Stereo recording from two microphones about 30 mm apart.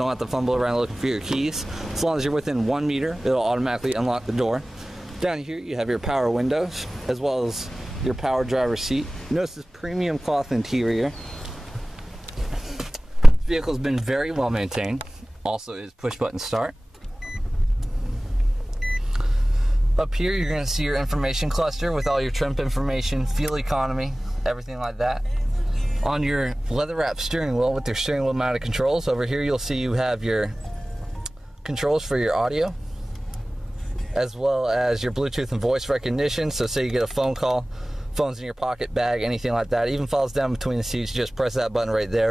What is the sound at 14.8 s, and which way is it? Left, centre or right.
Speech, right.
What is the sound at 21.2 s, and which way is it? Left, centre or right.
Speech, centre.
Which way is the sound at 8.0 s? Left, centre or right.
Centre.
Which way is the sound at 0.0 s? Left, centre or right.
Centre.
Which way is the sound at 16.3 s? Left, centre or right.
Centre.